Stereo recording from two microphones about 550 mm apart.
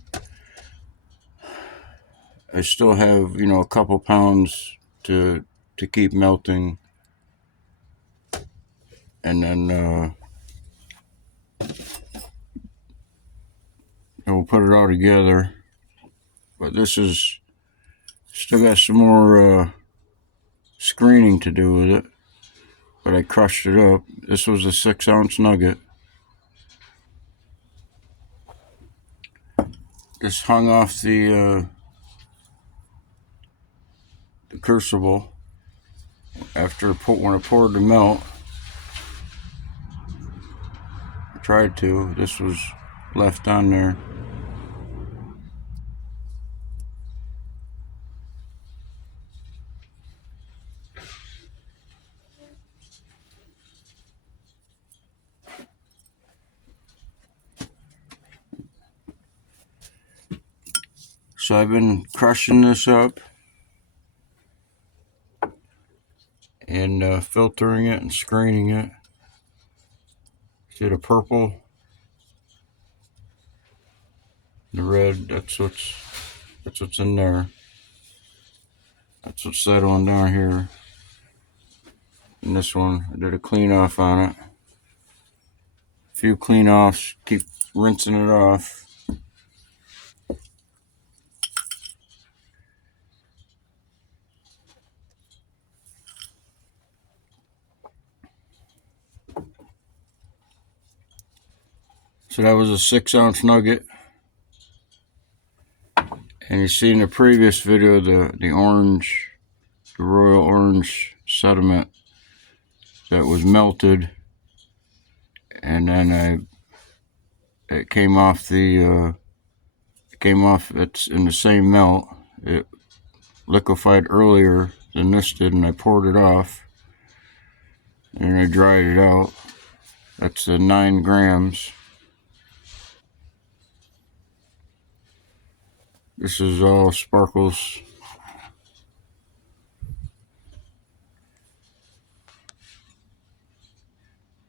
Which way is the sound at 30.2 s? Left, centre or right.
Right.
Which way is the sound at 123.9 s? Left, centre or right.
Right.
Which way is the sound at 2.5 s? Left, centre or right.
Right.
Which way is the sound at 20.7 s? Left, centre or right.
Right.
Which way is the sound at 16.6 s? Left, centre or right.
Right.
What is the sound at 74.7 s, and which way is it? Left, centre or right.
Speech, right.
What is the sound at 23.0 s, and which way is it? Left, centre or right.
Speech, right.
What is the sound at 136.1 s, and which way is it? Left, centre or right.
Speech, right.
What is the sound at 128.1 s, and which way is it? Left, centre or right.
Speech, right.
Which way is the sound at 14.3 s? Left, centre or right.
Right.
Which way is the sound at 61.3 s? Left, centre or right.
Right.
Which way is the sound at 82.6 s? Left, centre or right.
Right.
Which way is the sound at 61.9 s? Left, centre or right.
Right.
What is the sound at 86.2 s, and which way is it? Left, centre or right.
Speech, right.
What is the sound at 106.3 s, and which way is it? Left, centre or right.
Speech, right.